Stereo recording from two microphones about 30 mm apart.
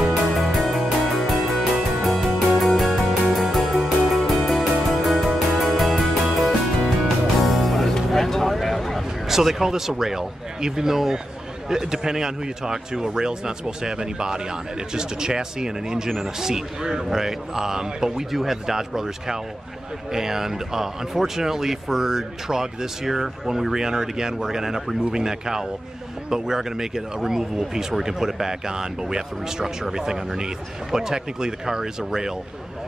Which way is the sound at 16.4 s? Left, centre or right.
Right.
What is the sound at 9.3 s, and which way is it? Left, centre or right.
A man's voice, centre.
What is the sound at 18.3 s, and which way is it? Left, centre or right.
Speech, centre.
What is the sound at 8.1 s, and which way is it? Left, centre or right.
Vehicle, centre.